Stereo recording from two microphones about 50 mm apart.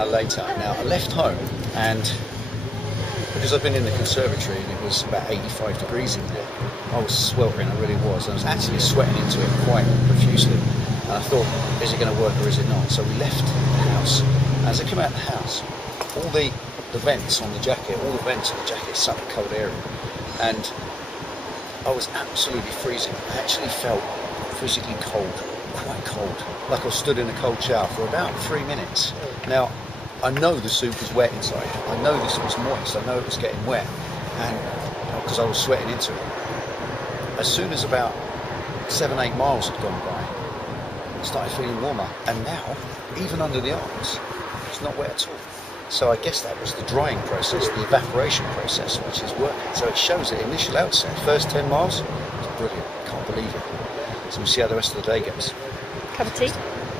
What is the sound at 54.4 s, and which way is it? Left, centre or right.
Speech, centre.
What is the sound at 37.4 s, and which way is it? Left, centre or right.
Speech, centre.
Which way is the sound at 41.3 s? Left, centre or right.
Centre.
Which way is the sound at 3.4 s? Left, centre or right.
Centre.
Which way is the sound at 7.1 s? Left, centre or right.
Centre.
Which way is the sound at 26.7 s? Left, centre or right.
Centre.